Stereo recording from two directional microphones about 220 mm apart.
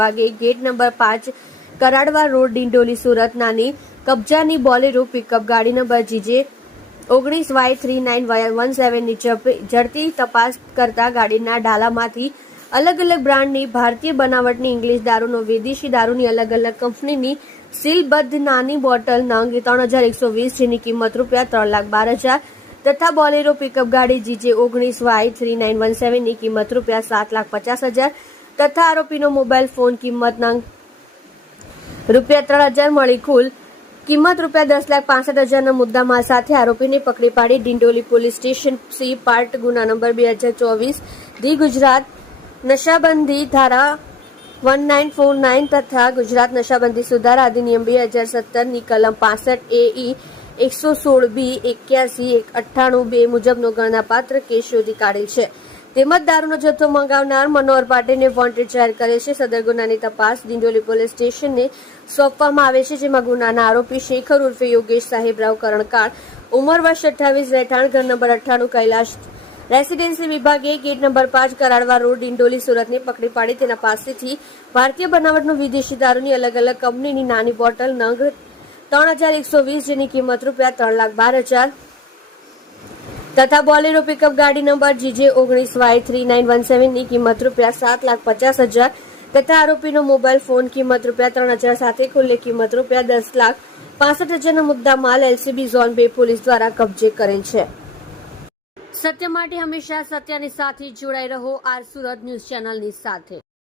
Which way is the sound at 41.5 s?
20° left (ahead or behind).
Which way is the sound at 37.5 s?
30° left (ahead or behind).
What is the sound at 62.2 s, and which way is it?
A woman's voice, 20° left (ahead or behind).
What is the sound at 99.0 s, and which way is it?
Speech, 20° left (ahead or behind).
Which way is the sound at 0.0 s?
10° left (ahead or behind).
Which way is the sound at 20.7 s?
10° left (ahead or behind).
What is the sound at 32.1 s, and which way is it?
A woman's voice, 10° left (ahead or behind).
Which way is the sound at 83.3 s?
20° left (ahead or behind).